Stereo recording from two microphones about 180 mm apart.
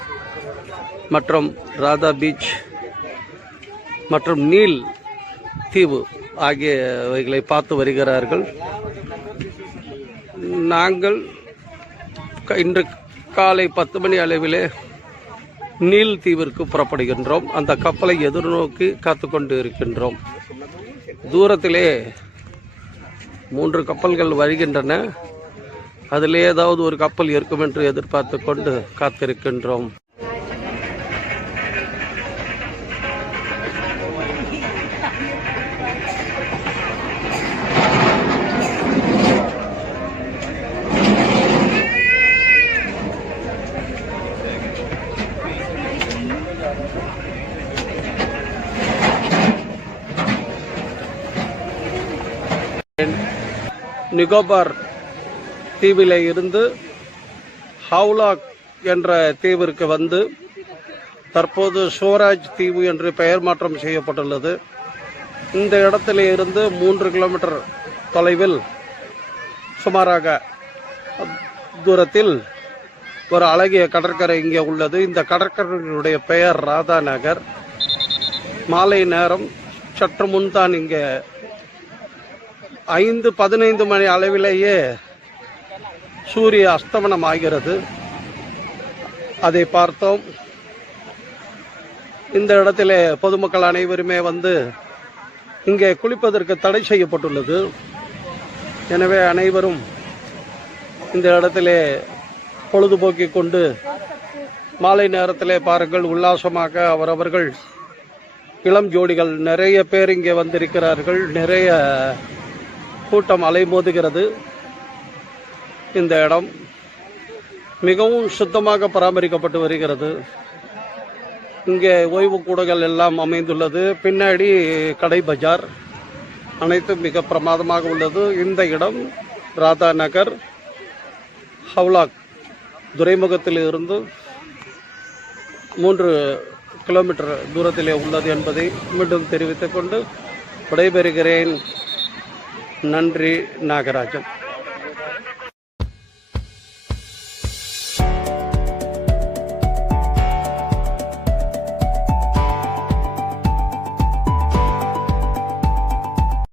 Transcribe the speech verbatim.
மற்றும் ராதா பீச் மற்றும் நீல் தீவு ஆகியவைகளை பார்த்து வருகிறார்கள். நாங்கள் இன்று காலை பத்து மணி அளவிலே நீல் தீவிற்கு புறப்படுகின்றோம். அந்த கப்பலை எதிர்நோக்கி காத்து கொண்டு இருக்கின்றோம். தூரத்திலே மூன்று கப்பல்கள் வருகின்றன. அதில் ஏதாவது ஒரு கப்பல் இருக்கும் என்று எதிர்பார்த்து கொண்டு காத்திருக்கின்றோம். நிகோபார் தீவிலே இருந்து ஹவுலாக் என்ற தீவிற்கு வந்து தற்போது ஸ்வராஜ் தீவு என்று பெயர் மாற்றம் செய்யப்பட்டுள்ளது. இந்த இடத்திலே இருந்து மூன்று கிலோமீட்டர் தொலைவில் சுமாராக தூரத்தில் ஒரு அழகிய கடற்கரை இங்கே உள்ளது. இந்த கடற்கரையினுடைய பெயர் ராதா நகர். மாலை நேரம் சற்று முன்தான் இங்கே ஐந்து பதினைந்து மணி அளவிலேயே சூரிய அஸ்தமனம் ஆகிறது. அதை பார்த்தோம். இந்த இடத்திலே பொதுமக்கள் அனைவருமே வந்து இங்கே குளிப்பதற்கு தடை செய்யப்பட்டுள்ளது. எனவே அனைவரும் இந்த இடத்திலே பொழுதுபோக்கி கொண்டு மாலை நேரத்திலே பாருங்கள், உல்லாசமாக அவரவர்கள் இளம் ஜோடிகள் நிறைய பேர் இங்கே வந்திருக்கிறார்கள். நிறைய கூட்டம் அலைமோதுகிறது. இந்த இடம் மிகவும் சுத்தமாக பராமரிக்கப்பட்டு வருகிறது. இங்கே ஓய்வு கூடங்கள் எல்லாம் அமைந்துள்ளது. பின்னாடி கடை பஜார் அனைத்தும் மிக பிரமாதமாக உள்ளது. இந்த இடம் ராதா நகர் ஹவுலாக் துறைமுகத்தில் இருந்து மூன்று கிலோமீட்டர் தூரத்திலே உள்ளது என்பதை மீண்டும் தெரிவித்துக் கொண்டு விடைபெறுகிறேன். நன்றி. நாகராஜன்.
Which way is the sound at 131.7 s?
Centre (ahead or behind).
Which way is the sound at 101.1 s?
5° left (ahead or behind).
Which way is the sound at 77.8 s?
30° right (ahead or behind).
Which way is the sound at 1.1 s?
5° right (ahead or behind).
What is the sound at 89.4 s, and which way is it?
Speech, 10° left (ahead or behind).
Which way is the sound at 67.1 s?
5° left (ahead or behind).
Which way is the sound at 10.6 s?
Centre (ahead or behind).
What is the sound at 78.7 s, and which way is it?
A man's voice, 5° left (ahead or behind).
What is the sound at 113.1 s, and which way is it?
A man's voice, 5° left (ahead or behind).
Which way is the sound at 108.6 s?
Centre (ahead or behind).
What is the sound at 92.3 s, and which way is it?
A man's voice, 5° left (ahead or behind).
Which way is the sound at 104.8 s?
Centre (ahead or behind).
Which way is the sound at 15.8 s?
Centre (ahead or behind).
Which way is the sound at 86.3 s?
Centre (ahead or behind).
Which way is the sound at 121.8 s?
Centre (ahead or behind).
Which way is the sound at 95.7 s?
5° left (ahead or behind).